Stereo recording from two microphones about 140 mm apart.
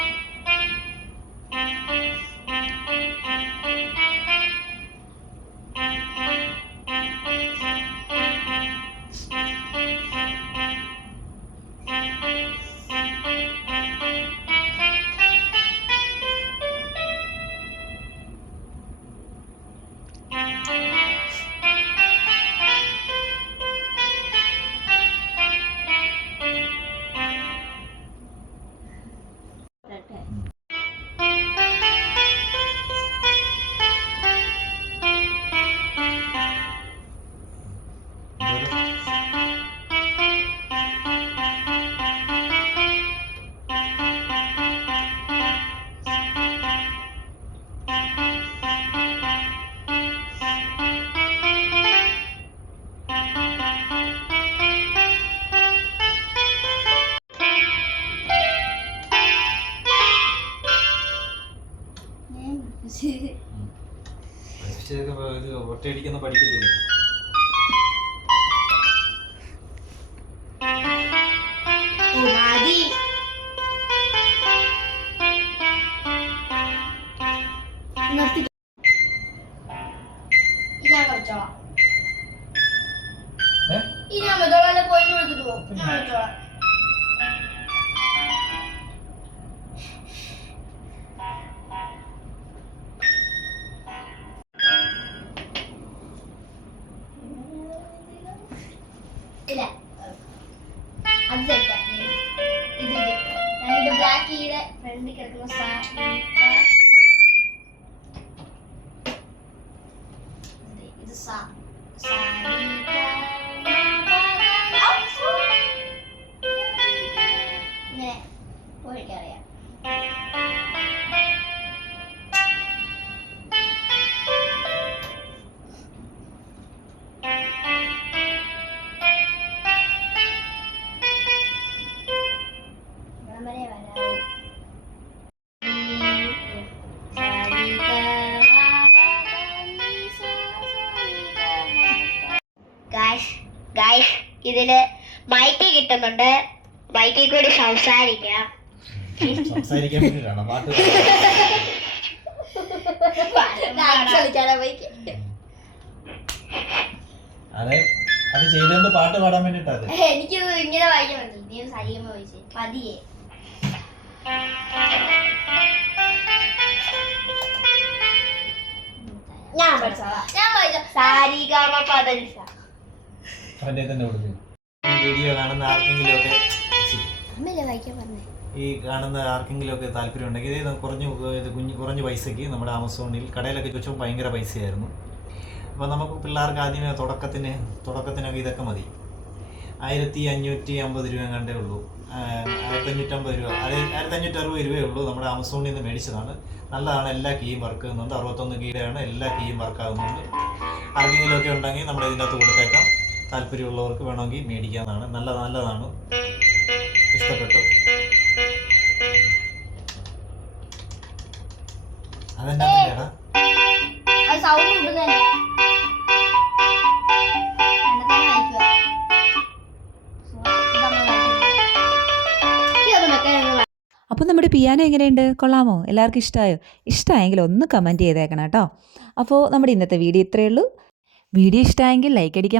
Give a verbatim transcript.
ഒറ്റയടിക്കൊന്നും പഠിക്കത്തില്ല. ഇല്ല അത് സെറ്റാ. ഇത് രണ്ട് ബ്ലാക്ക് കീയുടെ ഫ്രണ്ടിൽ കിടക്കുന്ന ഇത് സാ ഇങ്ങനെ പോയിക്കറിയാം. ഗൈസ് ഇതില് മൈക്ക് കിട്ടുന്നുണ്ട്, മൈക്കിൽ കൂടി സംസാരിക്കാം. പാട്ട് പാടാൻ വേണ്ടിട്ടാ. എനിക്ക് ഇങ്ങനെ വായിക്കാൻ പറ്റില്ല. നീ സരിഗമ വായിച്ചേ പതിയെ. ഞാൻ പഠിച്ചോളാം. ഞാൻ വായിച്ചോ സാരിഗമ പദനിസ. വീഡിയോ കാണുന്ന ആർക്കെങ്കിലും ഒക്കെ ഈ കാണുന്ന ആർക്കെങ്കിലും ഒക്കെ താല്പര്യം ഉണ്ടെങ്കിൽ ഇത് കുറഞ്ഞ ഇത് കുഞ്ഞ് കുറഞ്ഞ പൈസയ്ക്ക് നമ്മുടെ ആമസോണിൽ കടയിലൊക്കെ ചോദിച്ചാൽ ഭയങ്കര പൈസയായിരുന്നു. അപ്പോൾ നമുക്ക് പിള്ളേർക്ക് ആദ്യമേ തുടക്കത്തിന് തുടക്കത്തിനൊക്കെ ഇതൊക്കെ മതി. ആയിരത്തി അഞ്ഞൂറ്റി അമ്പത് രൂപ കണ്ടേ ഉള്ളൂ. ആയിരത്തഞ്ഞൂറ്റമ്പത് രൂപ ആയിരത്തഞ്ഞൂറ്റി അറുപത് രൂപയേ ഉള്ളൂ. നമ്മുടെ ആമസോണിൽ നിന്ന് മേടിച്ചതാണ്. നല്ലതാണ്. എല്ലാ കീയും വർക്ക് ആകുന്നുണ്ട്. അറുപത്തൊന്ന് കീയാണ് എല്ലാ കീയും വർക്ക് ആകുന്നുണ്ട്. ആർക്കെങ്കിലും ഒക്കെ ഉണ്ടെങ്കിൽ നമ്മുടെ ഇതിൻ്റെ അകത്ത് കൊടുത്തേക്കാം. താല്പര്യമുള്ളവർക്ക് വേണമെങ്കിൽ മേടിക്കാവുന്നതാണ്. നല്ല നല്ലതാണ്. ഇഷ്ടപ്പെട്ടു. അതെന്നാ അപ്പോൾ നമ്മുടെ പിയാനോ എങ്ങനെയുണ്ട്? കൊള്ളാമോ? എല്ലാവർക്കും ഇഷ്ടമായോ? ഇഷ്ടമായെങ്കിൽ ഒന്ന് കമൻറ്റ് ചെയ്തേക്കണം കേട്ടോ. അപ്പോൾ നമ്മുടെ ഇന്നത്തെ വീഡിയോ ഇത്രയേ ഉള്ളൂ. വീഡിയോ ഇഷ്ടമായെങ്കിൽ ലൈക്ക് അടിക്കാൻ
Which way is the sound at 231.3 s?
80° right.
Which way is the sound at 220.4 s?
20° left (ahead or behind).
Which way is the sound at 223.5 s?
55° right (ahead or behind).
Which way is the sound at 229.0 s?
50° right (ahead or behind).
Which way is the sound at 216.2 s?
15° left (ahead or behind).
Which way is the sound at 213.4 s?
5° left (ahead or behind).